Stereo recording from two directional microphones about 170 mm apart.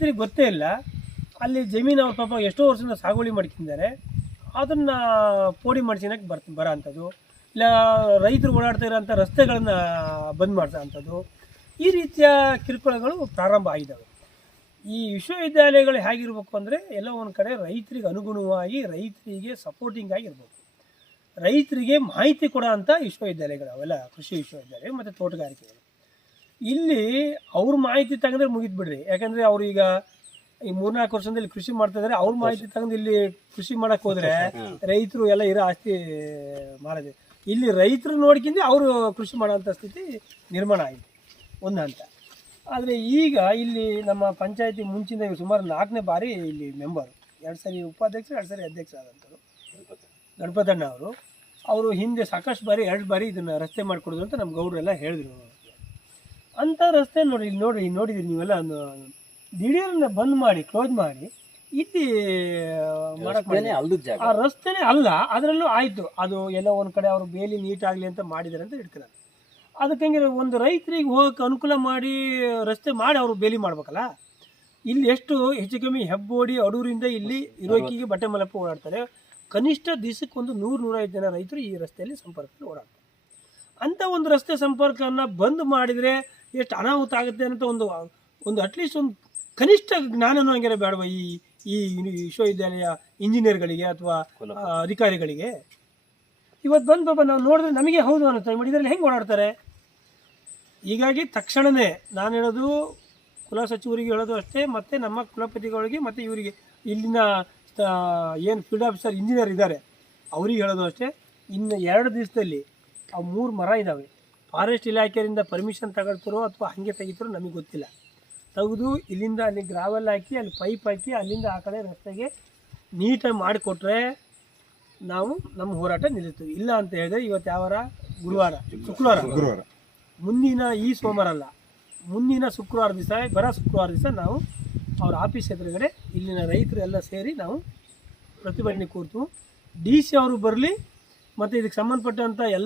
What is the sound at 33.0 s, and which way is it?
Speech, 25° left (ahead or behind).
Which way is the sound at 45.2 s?
5° right (ahead or behind).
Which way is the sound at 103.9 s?
Centre (ahead or behind).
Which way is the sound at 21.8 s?
25° left (ahead or behind).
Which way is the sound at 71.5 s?
15° left (ahead or behind).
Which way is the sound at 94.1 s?
10° left (ahead or behind).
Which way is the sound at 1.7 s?
25° left (ahead or behind).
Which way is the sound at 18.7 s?
30° left (ahead or behind).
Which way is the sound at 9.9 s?
25° left (ahead or behind).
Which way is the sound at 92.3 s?
Centre (ahead or behind).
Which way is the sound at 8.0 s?
25° left (ahead or behind).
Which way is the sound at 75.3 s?
20° left (ahead or behind).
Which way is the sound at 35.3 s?
20° left (ahead or behind).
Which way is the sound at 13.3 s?
25° left (ahead or behind).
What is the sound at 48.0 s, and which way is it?
Speech, 10° left (ahead or behind).